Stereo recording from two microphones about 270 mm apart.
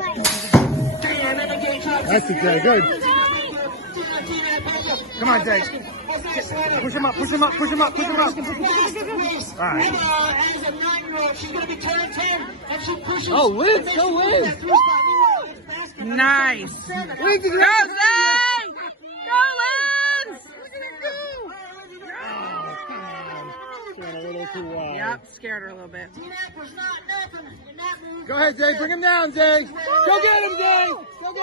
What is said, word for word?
That's it, Jay. Good. Come on, Jay. Push him up, push him up, push him up, push him up. All right. Emma, as a nine-year-old, she's going to be turn ten, and she pushes. Oh, Liz, go Liz. Nice. Go, Zay! Go, Liz! Scared a little too wide. Yep, scared her a little bit. Go ahead, Zay. Bring him down, Zay. Go get him, Zay. Go get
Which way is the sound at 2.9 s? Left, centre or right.
Right.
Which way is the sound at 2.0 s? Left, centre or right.
Left.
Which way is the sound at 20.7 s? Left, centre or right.
Left.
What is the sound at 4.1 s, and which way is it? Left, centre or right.
Music, centre.